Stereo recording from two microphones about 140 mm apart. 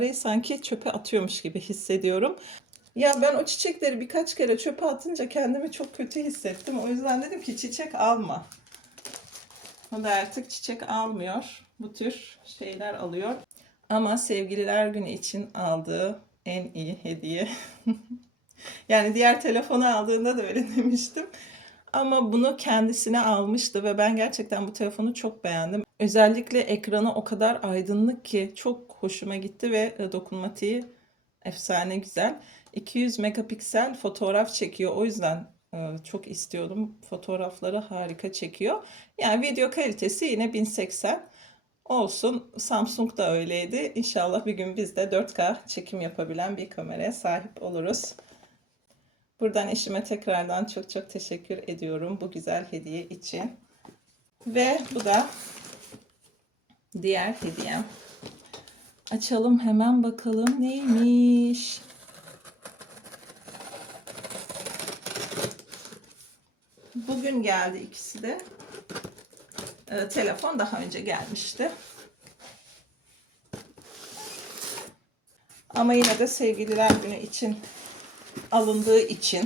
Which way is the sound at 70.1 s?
80° right.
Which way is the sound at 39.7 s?
60° right (ahead or behind).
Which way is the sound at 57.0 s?
65° right (ahead or behind).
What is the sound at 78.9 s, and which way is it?
Speech, 50° right (ahead or behind).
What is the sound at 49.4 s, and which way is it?
Speech, 50° right (ahead or behind).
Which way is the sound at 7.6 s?
70° right (ahead or behind).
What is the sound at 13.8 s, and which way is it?
Speech, 60° right (ahead or behind).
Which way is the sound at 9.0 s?
15° left (ahead or behind).